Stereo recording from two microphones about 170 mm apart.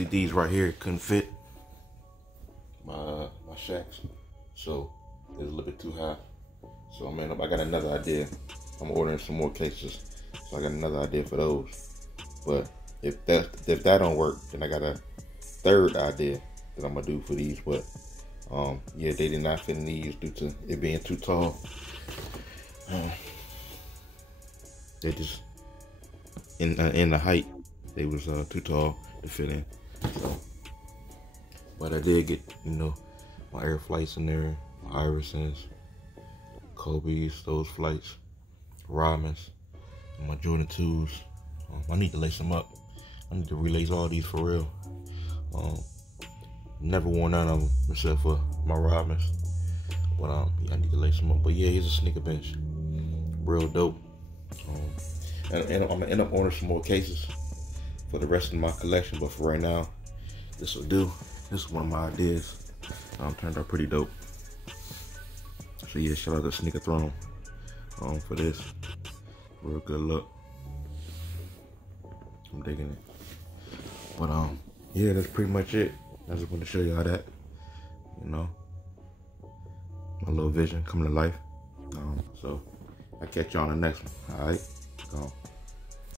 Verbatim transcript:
These right here couldn't fit my uh, my shacks, so it's a little bit too high. So man, I got another idea. I'm ordering some more cases, so I got another idea for those. But if that if that don't work, then I got a third idea that I'm gonna do for these. But um, yeah, they did not fit in these due to it being too tall. Um, they just in uh, in the height, they was uh, too tall to fit in. So, but I did get, you know, my air flights in there, my Iversons, Kobe's, those flights, Rodman's, and my Jordan twos. Um, I need to lace them up. I need to relace all these for real. Um, never worn none of them except for my Rodman's. But um, yeah, I need to lace them up. But yeah, here's a sneaker bench, real dope. Um, and, and I'm gonna end up ordering some more cases for the rest of my collection, but for right now, this will do. This is one of my ideas. Um, turned out pretty dope. So yeah, shout out to Sneaker Throne um, for this. Real good look. I'm digging it. But um, yeah, that's pretty much it. I just want to show y'all that. You know, my little vision coming to life. Um, so I'll catch y'all on the next one. All right. Um,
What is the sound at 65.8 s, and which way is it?
Speech, 15° left (ahead or behind).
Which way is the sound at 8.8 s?
30° left (ahead or behind).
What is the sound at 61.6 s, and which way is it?
Speech, 20° left (ahead or behind).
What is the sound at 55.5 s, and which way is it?
Speech, 60° left (ahead or behind).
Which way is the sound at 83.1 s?
15° left (ahead or behind).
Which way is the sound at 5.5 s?
20° left (ahead or behind).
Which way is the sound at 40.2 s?
50° left (ahead or behind).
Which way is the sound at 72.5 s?
15° left (ahead or behind).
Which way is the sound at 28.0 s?
60° left (ahead or behind).